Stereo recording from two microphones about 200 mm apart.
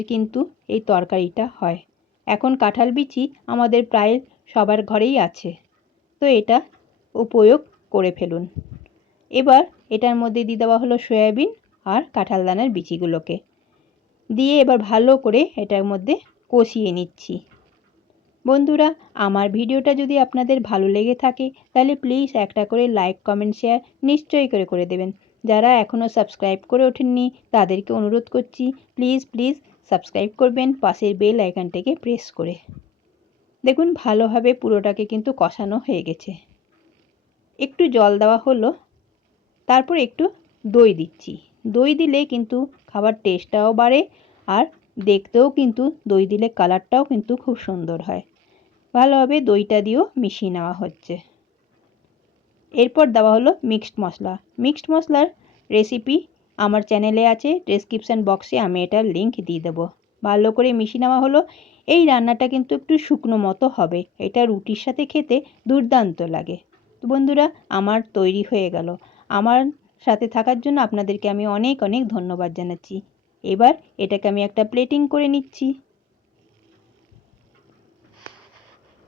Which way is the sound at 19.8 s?
30° left (ahead or behind).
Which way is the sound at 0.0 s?
30° left (ahead or behind).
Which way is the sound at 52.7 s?
35° left (ahead or behind).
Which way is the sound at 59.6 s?
35° left (ahead or behind).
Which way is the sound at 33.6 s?
35° left (ahead or behind).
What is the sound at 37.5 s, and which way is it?
Speech, 30° left (ahead or behind).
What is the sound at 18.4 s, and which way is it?
Speech, 30° left (ahead or behind).